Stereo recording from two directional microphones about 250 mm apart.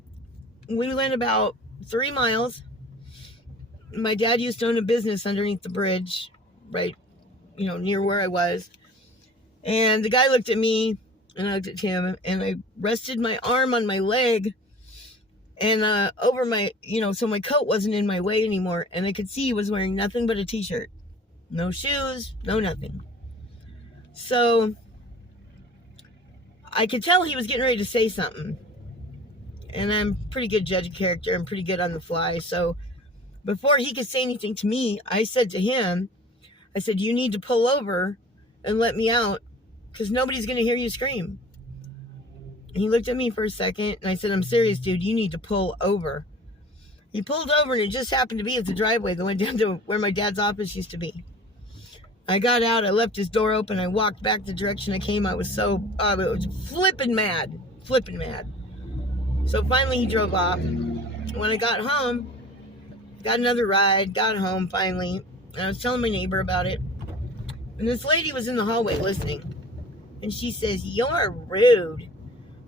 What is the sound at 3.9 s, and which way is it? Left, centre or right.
Speech, centre.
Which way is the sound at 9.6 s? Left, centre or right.
Left.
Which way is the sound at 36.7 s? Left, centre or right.
Centre.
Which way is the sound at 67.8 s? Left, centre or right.
Left.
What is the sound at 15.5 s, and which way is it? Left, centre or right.
Speech, centre.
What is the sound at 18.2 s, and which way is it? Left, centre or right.
Speech, centre.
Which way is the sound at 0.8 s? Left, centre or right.
Left.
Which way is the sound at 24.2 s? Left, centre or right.
Left.